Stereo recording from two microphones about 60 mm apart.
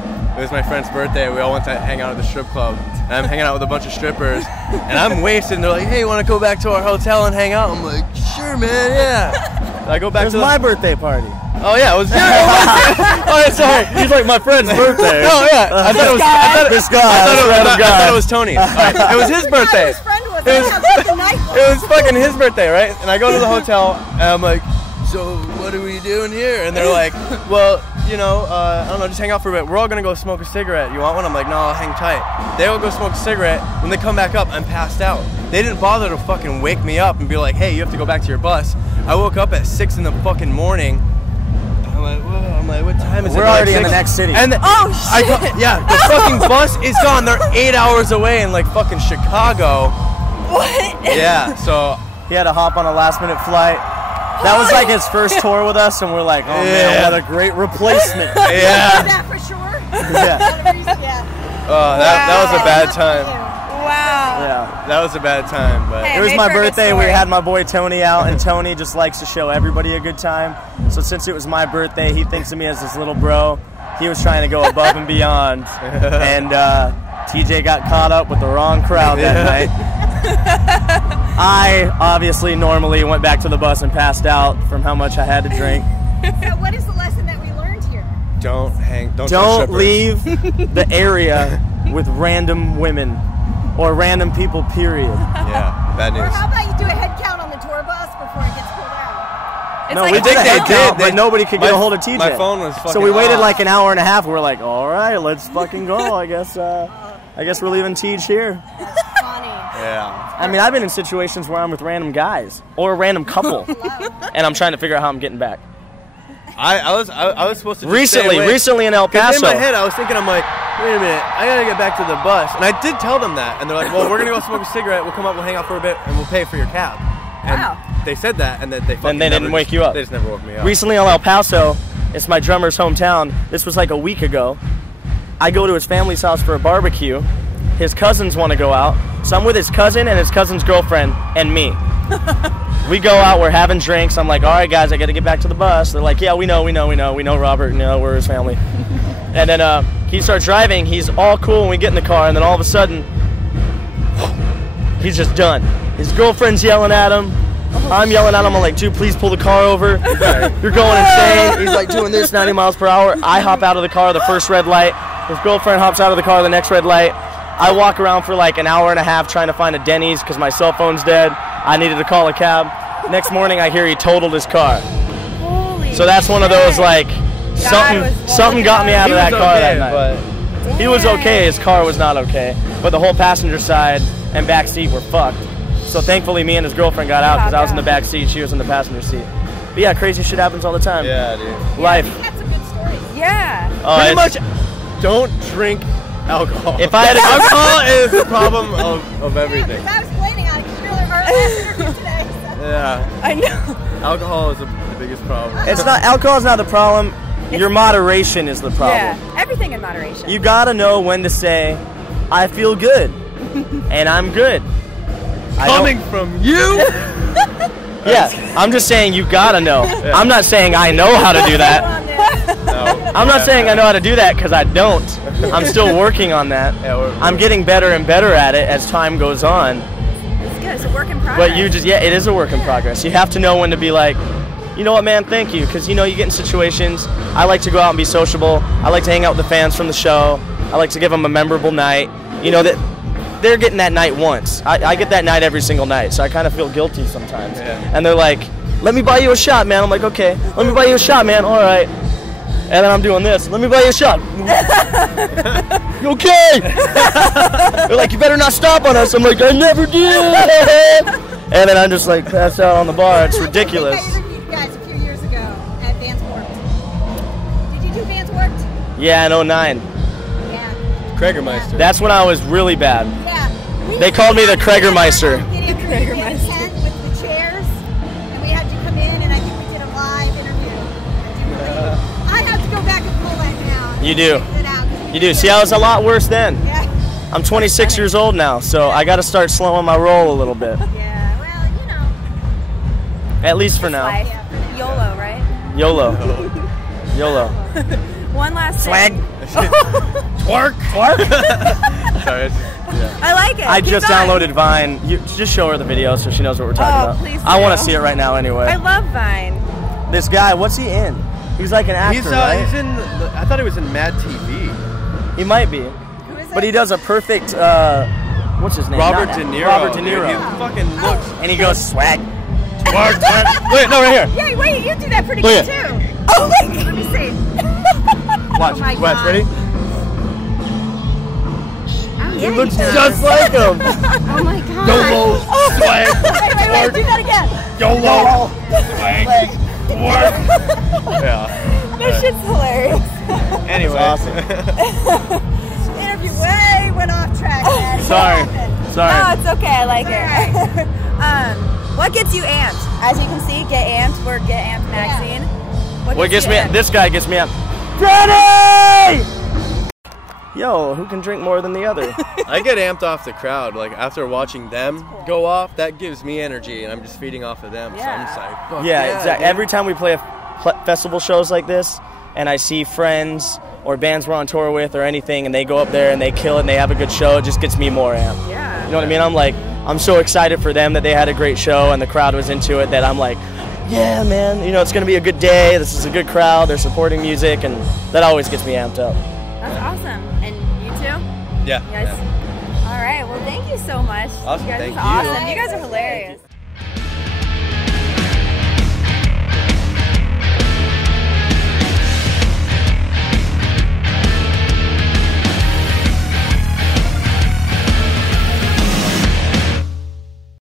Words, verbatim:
It was my friend's birthday. We all went to hang out at the strip club. And I'm hanging out with a bunch of strippers. And I'm wasted. And they're like, hey, you want to go back to our hotel and hang out? I'm like, sure, man, yeah. I go back to the... my birthday party. Oh, yeah, it was your birthday. Oh, sorry. He's like my friend's birthday. Oh, yeah. I thought it was... I thought, this guy. I thought, it, I, I thought it was Tony's. Right. It was his birthday. His friend was it, was, it was fucking his birthday, right? And I go to the hotel, and I'm like, so what are we doing here? And they're like, well, you know, uh, I don't know, just hang out for a bit. We're all going to go smoke a cigarette. You want one? I'm like, no, I'll hang tight. They all go smoke a cigarette. When they come back up, I'm passed out. They didn't bother to fucking wake me up and be like, hey, you have to go back to your bus. I woke up at six in the fucking morning. I'm like, whoa. I'm like, what time is it? We're already in the next city. And the, oh, shit. I go, yeah, the fucking bus is gone. They're eight hours away in, like, fucking Chicago. What? Yeah, so. He had to hop on a last-minute flight. That was like his first tour with us, and we're like, oh yeah. man, what a great replacement. Yeah. That for sure? Yeah. yeah. Oh, that, wow. that was a bad time. Wow. Yeah. That was a bad time. But hey, it was my birthday. We had my boy Tony out, and Tony just likes to show everybody a good time. So since it was my birthday, he thinks of me as his little bro. He was trying to go above and beyond. And uh, T J got caught up with the wrong crowd that night. I obviously normally went back to the bus and passed out from how much I had to drink. So what is the lesson that we learned here? Don't hang, don't, don't leave the area with random women or random people, period. Yeah, bad news. Or how about you do a head count on the tour bus before it gets pulled out? It's no, like we did a head count, but nobody could my, get a hold of T J. My phone was fucking So we waited off. like an hour and a half. We were like, all right, let's fucking go. I guess, uh, I guess we're leaving T J here. Yeah. I mean, I've been in situations where I'm with random guys or a random couple, and I'm trying to figure out how I'm getting back. I, I was I, I was supposed to just recently stay away. recently in El Paso. In my head, I was thinking, I'm like, wait a minute, I gotta get back to the bus, and I did tell them that, and they're like, well, we're gonna go smoke a cigarette. We'll come up, we'll hang out for a bit, and we'll pay for your cab. And wow. They said that, and then they fucking and they didn't just, wake you up. They just never woke me up. Recently in El Paso, it's my drummer's hometown. This was like a week ago. I go to his family's house for a barbecue. His cousins want to go out. So I'm with his cousin and his cousin's girlfriend and me. We go out, we're having drinks. I'm like, all right, guys, I got to get back to the bus. They're like, yeah, we know, we know, we know. We know Robert, you know, we're his family. And then uh, he starts driving. He's all cool when we get in the car. And then all of a sudden, he's just done. His girlfriend's yelling at him. I'm yelling at him. I'm like, dude, please pull the car over. You're going insane. He's like doing this ninety miles per hour. I hop out of the car, the first red light. His girlfriend hops out of the car, the next red light. I walk around for like an hour and a half trying to find a Denny's because my cell phone's dead. I needed to call a cab. Next morning, I hear he totaled his car. Holy so that's one of those like, something something got me out of that car okay, that night. But he was okay, his car was not okay. But the whole passenger side and back seat were fucked. So thankfully, me and his girlfriend got out because I was in the back seat, she was in the passenger seat. But yeah, crazy shit happens all the time. Yeah, dude. Life. Yeah, I think that's a good story. Yeah. Uh, Pretty much, don't drink alcohol. If I had a alcohol is the problem of, of everything. Yeah, I was planning on it because you're our last interview today. So. Yeah. I know. Alcohol is the, the biggest problem. It's not alcohol is not the problem. It's, Your moderation is the problem. Yeah, everything in moderation. You gotta know when to say, I feel good, and I'm good. Coming from you? Yeah, I'm just saying you gotta know. Yeah. I'm not saying I know how to do that. No, I'm not yeah, saying I know how to do that because I don't. I'm still working on that. Yeah, we're, we're, I'm getting better and better at it as time goes on. It's good. It's a work in progress. But you just, yeah, it is a work in progress. You have to know when to be like, you know what, man, thank you. Because, you know, you get in situations. I like to go out and be sociable. I like to hang out with the fans from the show. I like to give them a memorable night. You know, that they're getting that night once. I, I get that night every single night, so I kind of feel guilty sometimes. Yeah. And they're like, let me buy you a shot, man. I'm like, okay. Let me buy you a shot, man. All right. And then I'm doing this. Let me buy you a shot. You okay? They're like, you better not stop on us. I'm like, I never did. And then I'm just like, pass out on the bar. It's ridiculous. I interviewed you guys a few years ago at Vans Warped. Did you do Vans Warped? Yeah, in oh nine. Kragermeister. That's when I was really bad. Yeah. They called me the Kragermeister. The Kragermeister. With the chairs, and we had to come in, and I think we did a live interview. Uh, I have to go back and pull that now. You do. You do. See, I was a lot worse then. Yeah. I'm twenty-six years old now, so I got to start slowing my roll a little bit. Yeah. Well, you know. At least for now. Life. YOLO, right? YOLO. YOLO. One last Swag. thing. Twerk. Twerk. Sorry, yeah. I like it. I Keep just going. downloaded Vine. You just show her the video so she knows what we're talking oh, about. Please do. I want to see it right now anyway. I love Vine. This guy, what's he in? He's like an actor, he's, uh, right? He's in. I thought he was in Mad T V. He might be. Who is but it? He does a perfect. Uh, what's his name? Robert Not De Niro. Robert De Niro. Dude, he fucking looks. Oh. And he goes swag. Twerk. Twerk. Wait, no, right here. Yeah, wait, you do that pretty Look good it. too. Oh my God. Let me see. Watch. Oh my God. Watch. Ready? Oh, yeah, he looks just like him. Oh my God. YOLO. Oh. Swag. Wait, wait, wait. Do that again. YOLO. Swag. Twerk. Yeah. This shit's hilarious. Anyway. Awesome. Interview way went off track, man. Sorry. Sorry. No, it's okay. I like it. Right. um, what gets you amped? As you can see, Get Amped. We're Get Amped magazine. Yeah. What, what gets, gets me? Amped? This guy gets me amped. Daddy! Yo, who can drink more than the other? I get amped off the crowd. Like, after watching them cool. go off, that gives me energy, and I'm just feeding off of them. Yeah. So I'm just like, fuck yeah, yeah, exactly. Every time we play a festival shows like this, and I see friends or bands we're on tour with or anything, and they go up there and they kill it and they have a good show, it just gets me more amped. Yeah. You know what I mean? I'm like, I'm so excited for them that they had a great show and the crowd was into it that I'm like, yeah, man, you know, it's going to be a good day. This is a good crowd. They're supporting music, and that always gets me amped up. That's awesome. And you too? Yeah. Yes. Yeah. All right. Well, thank you so much. Awesome. You guys thank are you. Awesome. You guys are hilarious.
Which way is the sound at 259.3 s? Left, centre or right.
Right.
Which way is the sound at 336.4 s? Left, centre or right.
Left.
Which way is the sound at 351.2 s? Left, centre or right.
Left.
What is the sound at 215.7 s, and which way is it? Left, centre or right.
Speech, centre.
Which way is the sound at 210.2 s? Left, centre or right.
Right.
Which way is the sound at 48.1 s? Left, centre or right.
Centre.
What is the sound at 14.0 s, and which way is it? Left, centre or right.
Speech, right.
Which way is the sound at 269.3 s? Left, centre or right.
Centre.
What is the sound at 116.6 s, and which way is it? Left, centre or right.
Speech, centre.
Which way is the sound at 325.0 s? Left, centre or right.
Centre.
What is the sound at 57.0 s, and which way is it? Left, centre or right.
Speech, right.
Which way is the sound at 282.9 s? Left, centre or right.
Left.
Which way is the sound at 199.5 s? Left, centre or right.
Left.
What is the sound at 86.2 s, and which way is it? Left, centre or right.
Music, centre.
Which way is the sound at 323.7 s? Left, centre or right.
Centre.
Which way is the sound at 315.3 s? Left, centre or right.
Right.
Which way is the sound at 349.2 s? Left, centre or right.
Left.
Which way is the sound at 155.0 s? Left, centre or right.
Centre.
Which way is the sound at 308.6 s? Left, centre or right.
Centre.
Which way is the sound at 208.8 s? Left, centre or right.
Left.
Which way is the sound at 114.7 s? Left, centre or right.
Right.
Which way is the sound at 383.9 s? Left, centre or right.
Centre.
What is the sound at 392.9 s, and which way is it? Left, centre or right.
Speech, left.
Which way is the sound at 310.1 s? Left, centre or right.
Right.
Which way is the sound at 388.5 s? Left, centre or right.
Right.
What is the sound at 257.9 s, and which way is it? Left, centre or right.
Speech, centre.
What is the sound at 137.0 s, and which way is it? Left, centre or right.
Speech, right.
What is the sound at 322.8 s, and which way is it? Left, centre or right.
Music, centre.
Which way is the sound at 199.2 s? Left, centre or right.
Left.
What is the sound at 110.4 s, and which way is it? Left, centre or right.
Speech, right.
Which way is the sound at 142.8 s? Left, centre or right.
Centre.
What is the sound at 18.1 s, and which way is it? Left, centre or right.
Speech, centre.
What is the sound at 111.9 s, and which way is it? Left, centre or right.
Speech, right.